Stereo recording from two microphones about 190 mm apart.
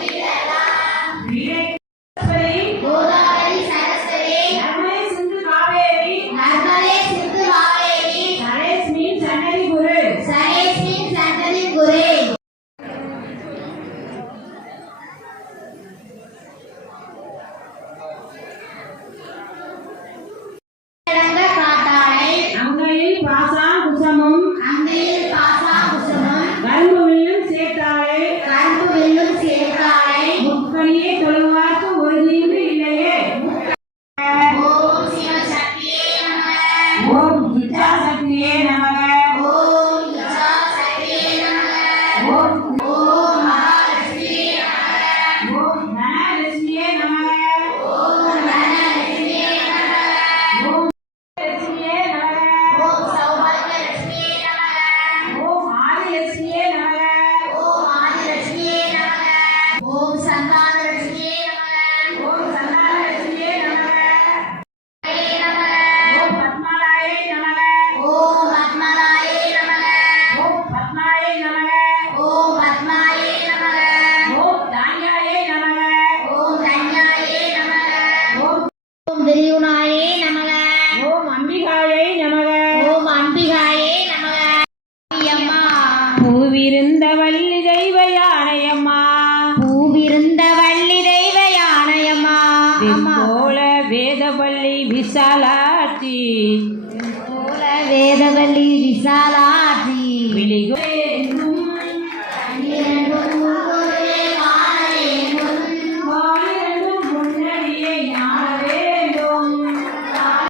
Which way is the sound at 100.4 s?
50° left (ahead or behind).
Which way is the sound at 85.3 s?
50° left (ahead or behind).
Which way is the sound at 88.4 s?
50° left (ahead or behind).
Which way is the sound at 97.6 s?
50° left (ahead or behind).